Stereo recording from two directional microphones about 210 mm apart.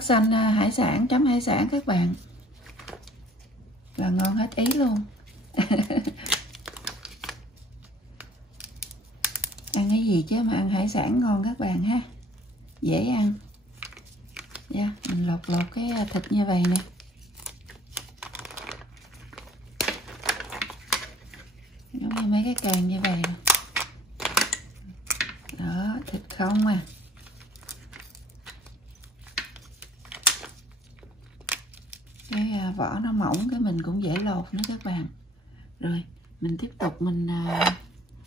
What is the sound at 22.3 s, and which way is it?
Speech, 20° left (ahead or behind).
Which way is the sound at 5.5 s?
25° left (ahead or behind).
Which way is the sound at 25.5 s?
25° left (ahead or behind).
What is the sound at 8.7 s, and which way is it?
Typing, 5° right (ahead or behind).